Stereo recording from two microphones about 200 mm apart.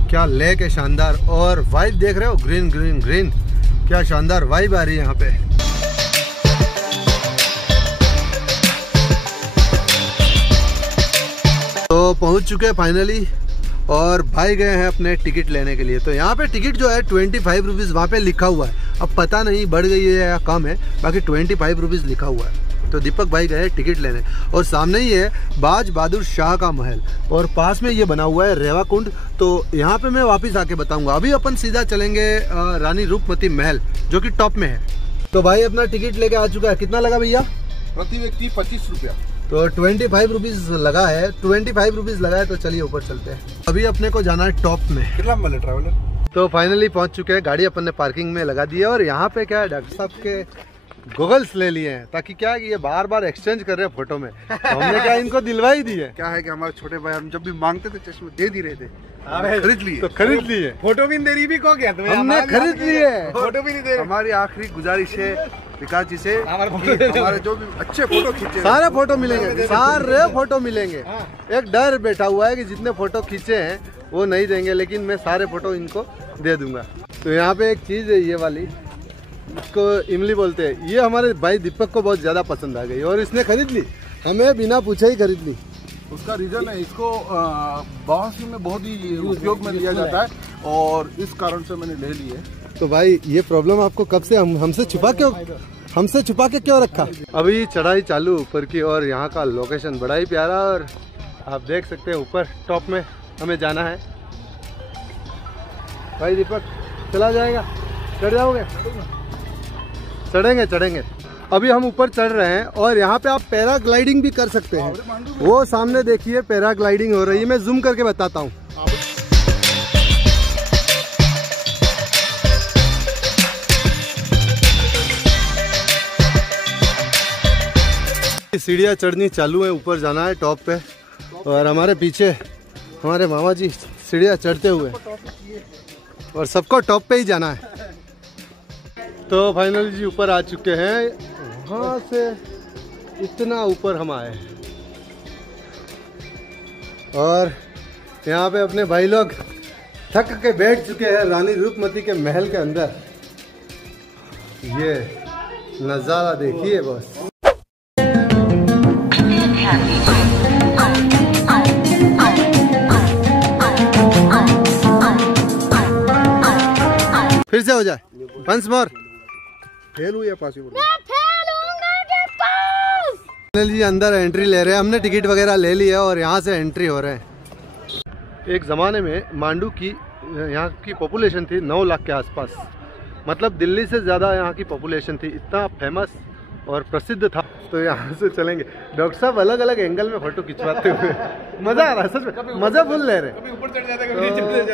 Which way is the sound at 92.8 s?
45° right (ahead or behind).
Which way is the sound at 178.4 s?
5° left (ahead or behind).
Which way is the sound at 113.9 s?
40° right (ahead or behind).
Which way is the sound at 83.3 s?
15° right (ahead or behind).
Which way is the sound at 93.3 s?
35° right (ahead or behind).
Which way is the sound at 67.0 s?
50° right (ahead or behind).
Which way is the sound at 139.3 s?
5° left (ahead or behind).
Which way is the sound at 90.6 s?
Centre (ahead or behind).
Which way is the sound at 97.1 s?
10° left (ahead or behind).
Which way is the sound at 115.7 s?
15° right (ahead or behind).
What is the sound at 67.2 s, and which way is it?
Speech, 25° right (ahead or behind).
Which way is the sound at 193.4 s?
55° left (ahead or behind).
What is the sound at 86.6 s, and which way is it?
Speech, 10° right (ahead or behind).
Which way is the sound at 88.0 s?
10° right (ahead or behind).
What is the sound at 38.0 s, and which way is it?
Speech, 20° right (ahead or behind).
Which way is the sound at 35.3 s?
15° left (ahead or behind).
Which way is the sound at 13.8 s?
5° right (ahead or behind).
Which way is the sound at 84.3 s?
25° right (ahead or behind).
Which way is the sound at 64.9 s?
15° right (ahead or behind).